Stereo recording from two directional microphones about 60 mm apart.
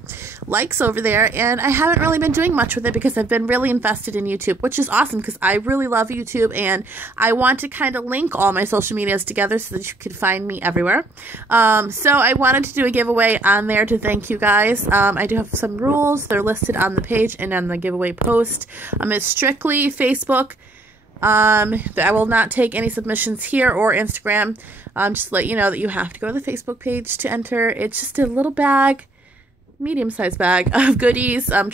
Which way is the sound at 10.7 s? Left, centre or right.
Right.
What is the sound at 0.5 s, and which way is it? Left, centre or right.
Speech, right.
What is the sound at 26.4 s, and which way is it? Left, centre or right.
A woman's voice, right.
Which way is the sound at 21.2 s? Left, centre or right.
Right.